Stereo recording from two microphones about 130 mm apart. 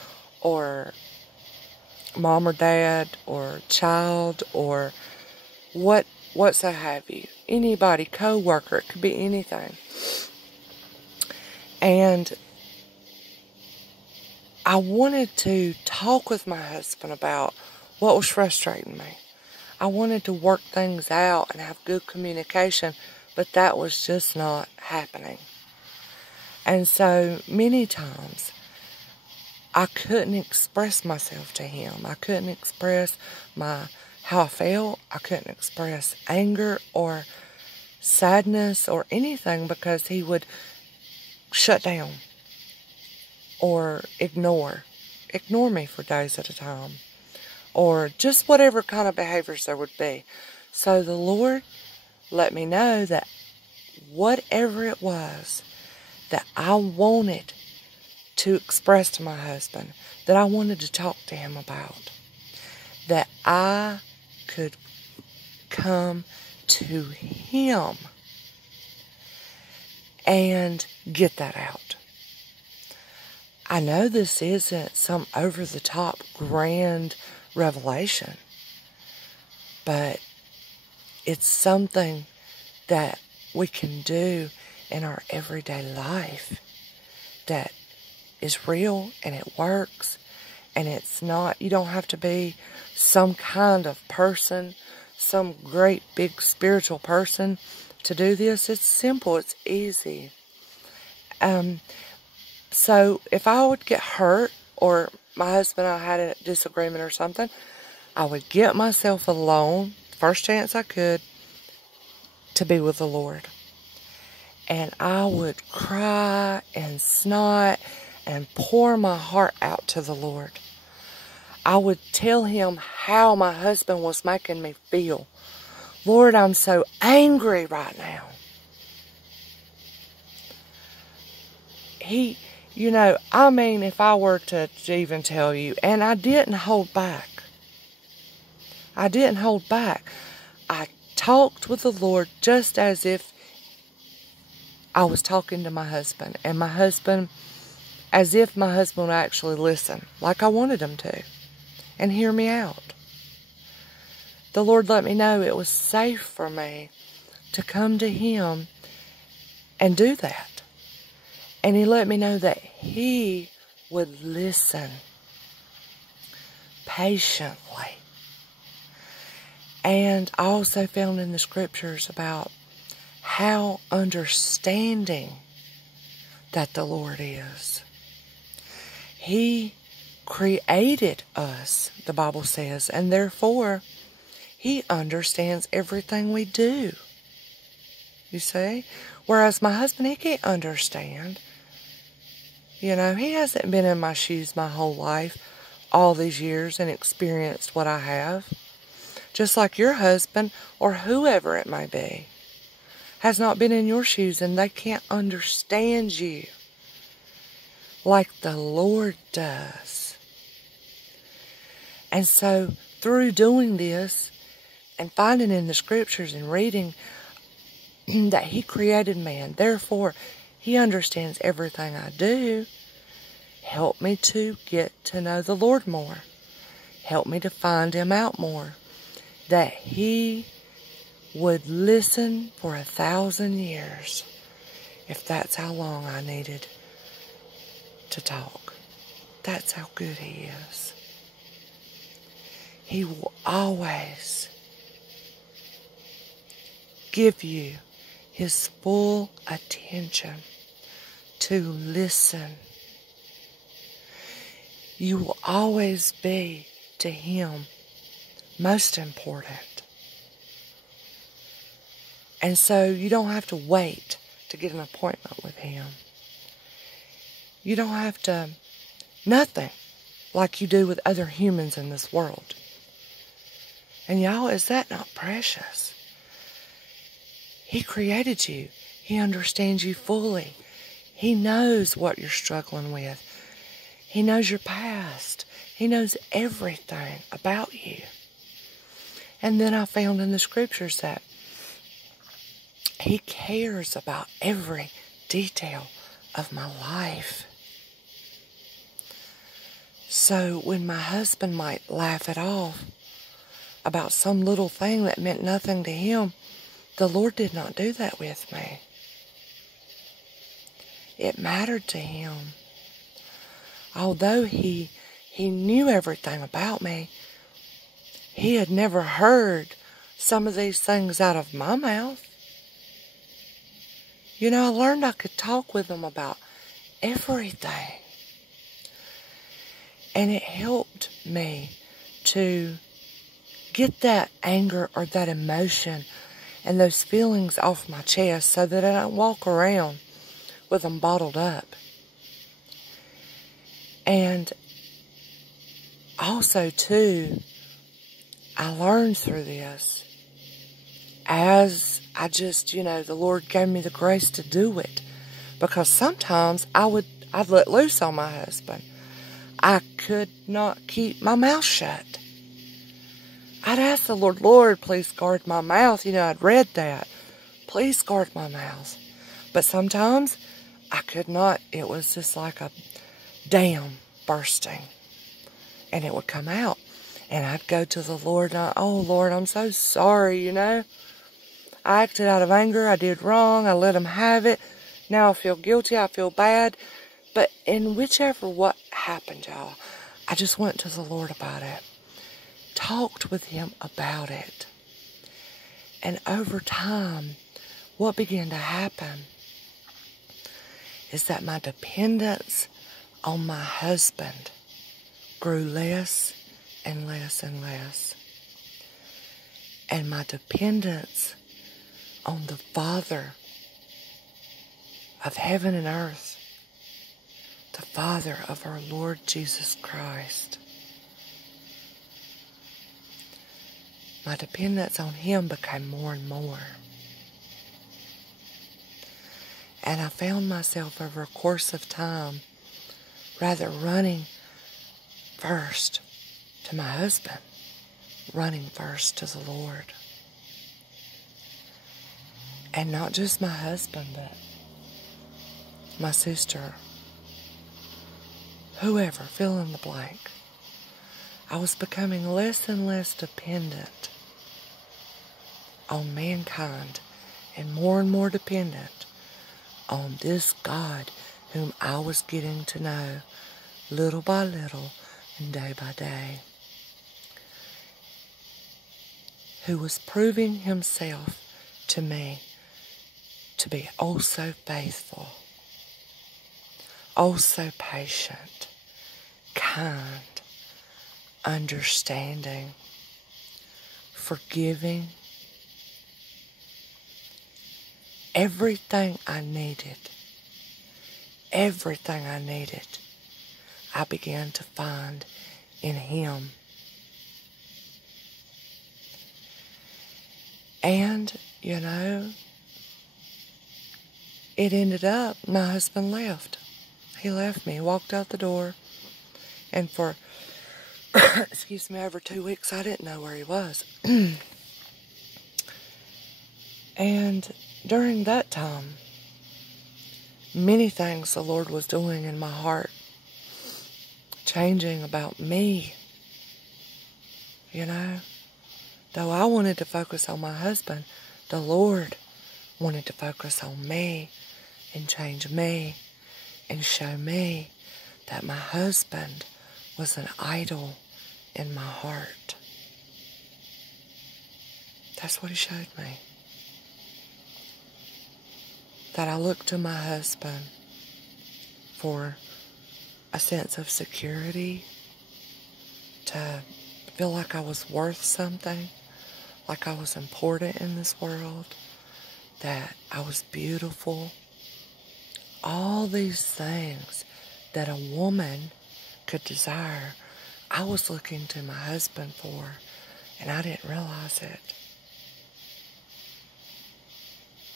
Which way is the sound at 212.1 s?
10° left (ahead or behind).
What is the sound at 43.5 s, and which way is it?
Speech, 10° left (ahead or behind).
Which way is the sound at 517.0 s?
Centre (ahead or behind).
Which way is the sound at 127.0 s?
Centre (ahead or behind).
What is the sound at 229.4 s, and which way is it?
Speech, 10° left (ahead or behind).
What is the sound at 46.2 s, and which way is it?
Speech, 10° left (ahead or behind).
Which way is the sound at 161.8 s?
10° left (ahead or behind).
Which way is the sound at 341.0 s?
5° left (ahead or behind).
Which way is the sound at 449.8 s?
Centre (ahead or behind).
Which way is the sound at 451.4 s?
Centre (ahead or behind).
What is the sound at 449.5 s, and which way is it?
Speech, 25° left (ahead or behind).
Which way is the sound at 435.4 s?
Centre (ahead or behind).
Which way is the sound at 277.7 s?
Centre (ahead or behind).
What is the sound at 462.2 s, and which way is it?
Speech, 5° left (ahead or behind).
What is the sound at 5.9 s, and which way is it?
Speech, 10° left (ahead or behind).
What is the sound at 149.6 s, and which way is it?
Speech, 5° right (ahead or behind).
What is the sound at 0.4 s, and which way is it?
Speech, 10° left (ahead or behind).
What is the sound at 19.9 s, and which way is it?
Speech, 10° left (ahead or behind).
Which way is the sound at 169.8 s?
10° left (ahead or behind).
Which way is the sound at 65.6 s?
Centre (ahead or behind).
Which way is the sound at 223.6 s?
10° left (ahead or behind).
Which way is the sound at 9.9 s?
30° left (ahead or behind).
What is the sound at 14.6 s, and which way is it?
Speech, centre (ahead or behind).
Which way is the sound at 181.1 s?
Centre (ahead or behind).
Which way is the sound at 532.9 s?
5° left (ahead or behind).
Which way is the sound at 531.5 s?
5° left (ahead or behind).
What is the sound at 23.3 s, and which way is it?
Speech, 10° left (ahead or behind).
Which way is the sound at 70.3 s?
Centre (ahead or behind).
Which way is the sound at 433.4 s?
5° left (ahead or behind).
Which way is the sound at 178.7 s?
Centre (ahead or behind).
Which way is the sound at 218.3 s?
10° left (ahead or behind).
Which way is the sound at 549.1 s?
Centre (ahead or behind).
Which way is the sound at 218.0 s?
35° left (ahead or behind).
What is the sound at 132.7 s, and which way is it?
Speech, 10° left (ahead or behind).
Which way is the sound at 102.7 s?
10° left (ahead or behind).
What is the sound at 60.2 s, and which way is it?
Speech, 10° left (ahead or behind).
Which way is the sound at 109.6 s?
20° left (ahead or behind).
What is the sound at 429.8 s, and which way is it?
Speech, centre (ahead or behind).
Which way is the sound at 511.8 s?
5° left (ahead or behind).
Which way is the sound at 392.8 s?
10° left (ahead or behind).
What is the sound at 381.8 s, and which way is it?
Speech, 10° left (ahead or behind).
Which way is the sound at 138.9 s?
5° left (ahead or behind).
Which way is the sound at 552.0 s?
Centre (ahead or behind).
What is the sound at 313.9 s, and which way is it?
Speech, 10° left (ahead or behind).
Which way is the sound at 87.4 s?
5° left (ahead or behind).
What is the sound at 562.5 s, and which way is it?
Speech, 5° left (ahead or behind).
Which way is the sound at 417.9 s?
15° right (ahead or behind).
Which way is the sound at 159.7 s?
10° left (ahead or behind).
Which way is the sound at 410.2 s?
5° right (ahead or behind).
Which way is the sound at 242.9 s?
Centre (ahead or behind).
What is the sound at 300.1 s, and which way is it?
Speech, 5° left (ahead or behind).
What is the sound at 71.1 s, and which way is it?
Speech, 10° right (ahead or behind).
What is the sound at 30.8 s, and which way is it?
Speech, centre (ahead or behind).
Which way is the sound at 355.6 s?
Centre (ahead or behind).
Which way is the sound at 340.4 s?
10° left (ahead or behind).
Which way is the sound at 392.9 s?
5° left (ahead or behind).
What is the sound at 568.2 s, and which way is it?
Speech, centre (ahead or behind).